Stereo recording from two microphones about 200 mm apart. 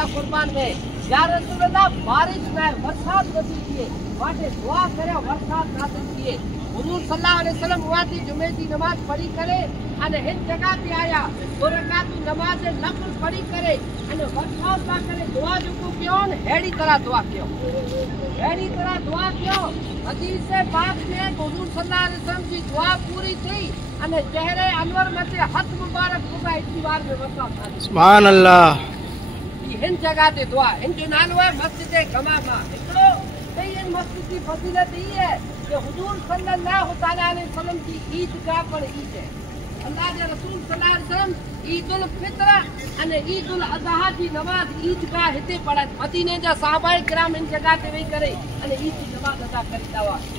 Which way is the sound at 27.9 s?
Centre (ahead or behind).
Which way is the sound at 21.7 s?
10° left (ahead or behind).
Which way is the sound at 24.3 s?
10° left (ahead or behind).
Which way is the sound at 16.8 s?
Centre (ahead or behind).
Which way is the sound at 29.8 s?
15° left (ahead or behind).